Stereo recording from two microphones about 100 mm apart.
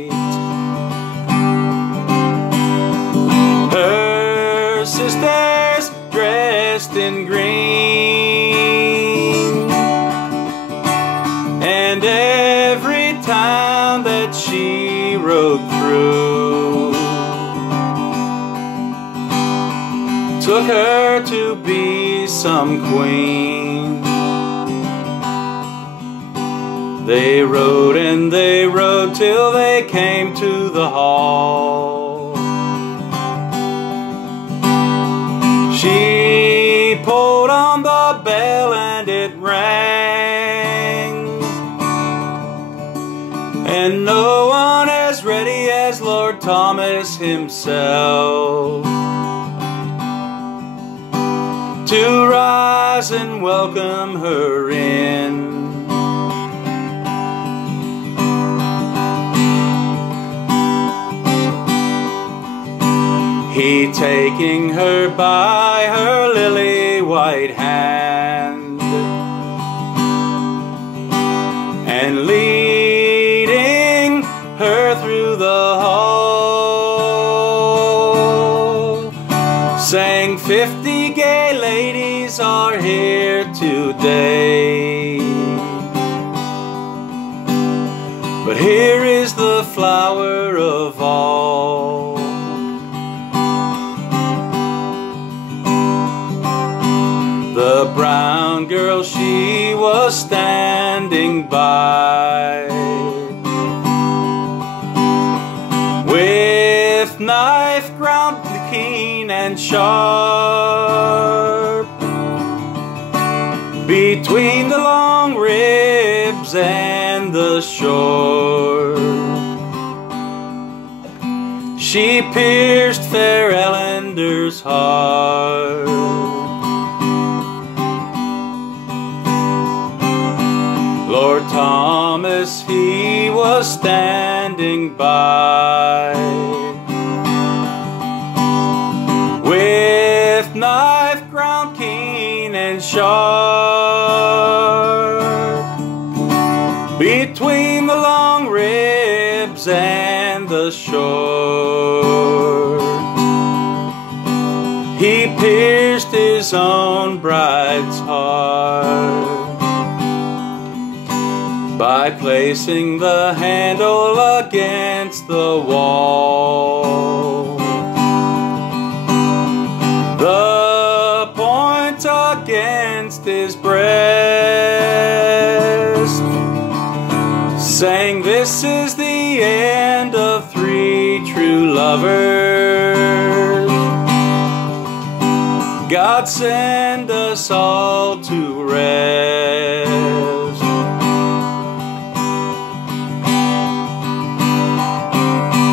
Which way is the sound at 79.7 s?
20° right (ahead or behind).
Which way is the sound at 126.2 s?
15° left (ahead or behind).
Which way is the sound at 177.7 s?
20° right (ahead or behind).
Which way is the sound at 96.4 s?
25° left (ahead or behind).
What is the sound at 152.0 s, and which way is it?
Music, 65° left (ahead or behind).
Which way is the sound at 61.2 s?
30° left (ahead or behind).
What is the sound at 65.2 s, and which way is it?
Music, 20° right (ahead or behind).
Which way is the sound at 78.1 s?
45° left (ahead or behind).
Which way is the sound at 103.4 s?
35° left (ahead or behind).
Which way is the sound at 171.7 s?
20° right (ahead or behind).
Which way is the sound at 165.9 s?
20° right (ahead or behind).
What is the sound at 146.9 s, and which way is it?
Music, 20° right (ahead or behind).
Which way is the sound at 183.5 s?
30° left (ahead or behind).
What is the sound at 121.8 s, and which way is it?
Music, 20° right (ahead or behind).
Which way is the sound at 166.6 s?
45° left (ahead or behind).